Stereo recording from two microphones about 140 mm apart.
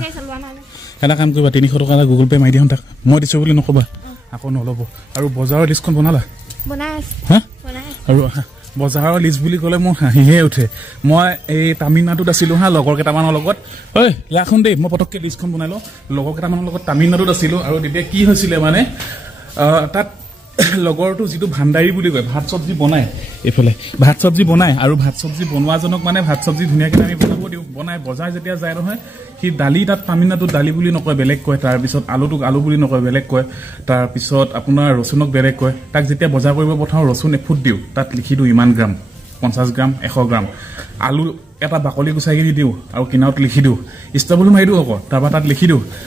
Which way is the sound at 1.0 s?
35° left (ahead or behind).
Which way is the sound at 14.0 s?
55° left (ahead or behind).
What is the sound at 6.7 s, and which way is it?
Speech, 5° left (ahead or behind).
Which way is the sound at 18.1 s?
10° right (ahead or behind).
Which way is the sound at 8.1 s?
55° right (ahead or behind).